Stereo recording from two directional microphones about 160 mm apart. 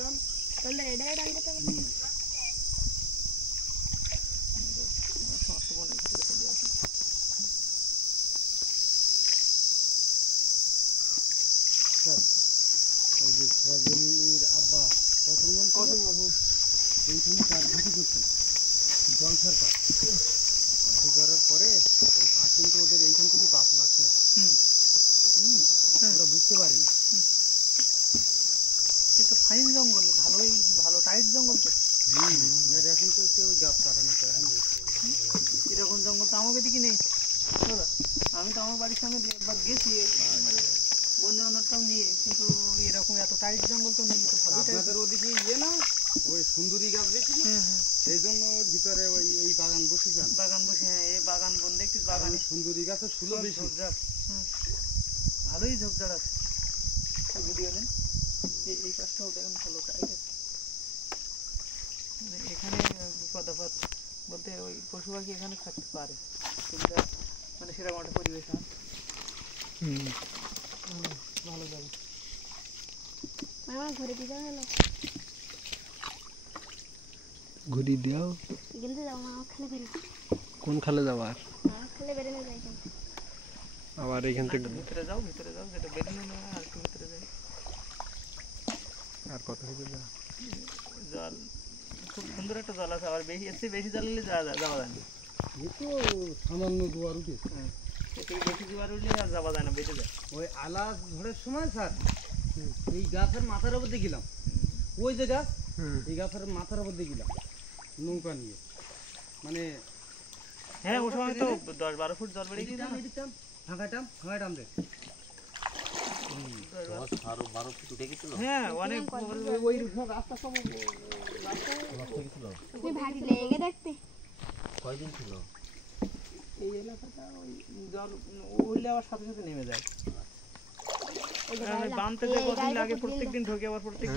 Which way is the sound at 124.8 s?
60° right (ahead or behind).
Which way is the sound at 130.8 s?
30° right (ahead or behind).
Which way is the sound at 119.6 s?
20° left (ahead or behind).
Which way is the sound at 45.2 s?
10° left (ahead or behind).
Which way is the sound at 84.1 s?
40° right (ahead or behind).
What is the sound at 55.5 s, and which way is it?
Cricket, 10° left (ahead or behind).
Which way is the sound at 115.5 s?
30° right (ahead or behind).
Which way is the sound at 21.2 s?
10° left (ahead or behind).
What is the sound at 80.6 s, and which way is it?
Speech, 35° right (ahead or behind).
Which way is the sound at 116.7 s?
20° left (ahead or behind).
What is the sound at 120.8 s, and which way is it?
Speech, 65° right (ahead or behind).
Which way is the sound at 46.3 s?
20° left (ahead or behind).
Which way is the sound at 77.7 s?
35° right (ahead or behind).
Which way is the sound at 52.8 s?
15° left (ahead or behind).